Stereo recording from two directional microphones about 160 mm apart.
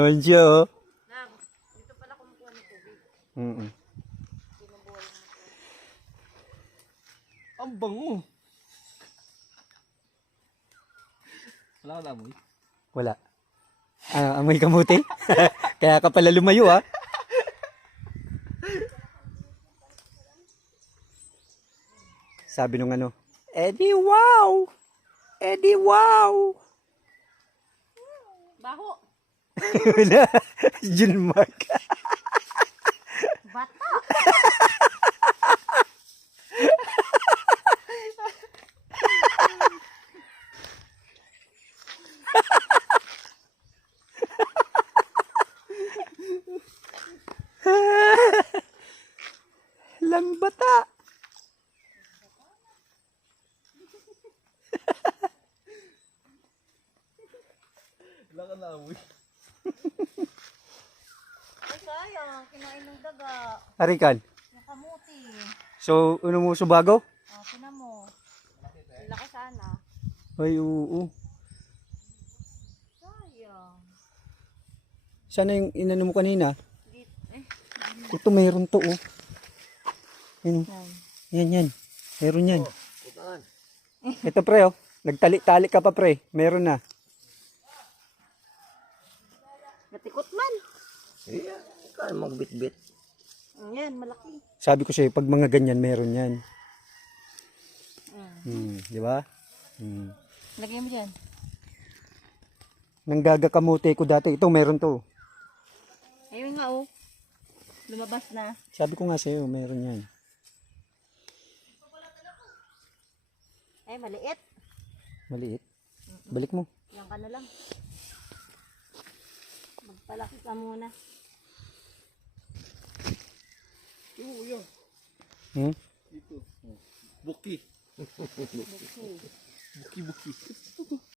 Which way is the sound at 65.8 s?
5° left (ahead or behind).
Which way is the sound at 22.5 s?
20° left (ahead or behind).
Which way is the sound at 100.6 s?
30° left (ahead or behind).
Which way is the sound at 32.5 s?
15° left (ahead or behind).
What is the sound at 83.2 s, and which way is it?
Speech, 15° left (ahead or behind).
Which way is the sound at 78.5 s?
35° left (ahead or behind).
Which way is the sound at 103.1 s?
40° left (ahead or behind).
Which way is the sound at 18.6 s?
10° left (ahead or behind).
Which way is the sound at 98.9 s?
20° left (ahead or behind).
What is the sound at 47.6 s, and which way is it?
Dog, 20° left (ahead or behind).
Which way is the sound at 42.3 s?
15° left (ahead or behind).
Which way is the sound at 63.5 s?
20° left (ahead or behind).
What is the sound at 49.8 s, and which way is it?
Speech, 15° left (ahead or behind).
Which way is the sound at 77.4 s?
90° right.